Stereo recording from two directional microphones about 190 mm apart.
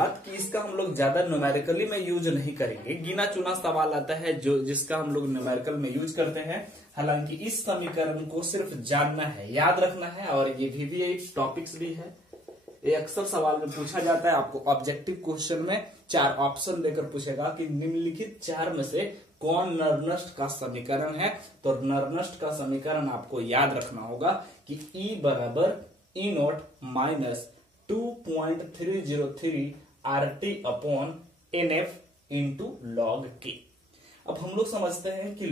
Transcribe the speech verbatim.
कि इसका हम लोग ज्यादा न्यूमेरिकली में यूज नहीं करेंगे। गिना चुना सवाल आता है जो जिसका हम लोग न्यूमेरिकल में यूज करते हैं। हालांकि इस समीकरण को सिर्फ जानना है, याद रखना है, और ये भी, भी एक टॉपिक्स भी है। ये अक्सर सवाल में पूछा जाता है। आपको ऑब्जेक्टिव क्वेश्चन में चार ऑप्शन देकर पूछेगा कि निम्नलिखित चार में से कौन नर्मस्ट का समीकरण है। तो नर्मस्ट का समीकरण आपको याद रखना होगा कि E बराबर ई note minus two point three zero three R T upon N F into log के। अब हम लोग समझते हैं कि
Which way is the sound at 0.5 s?
10° left (ahead or behind).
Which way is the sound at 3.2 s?
Centre (ahead or behind).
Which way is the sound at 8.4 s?
25° right (ahead or behind).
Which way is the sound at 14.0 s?
15° right (ahead or behind).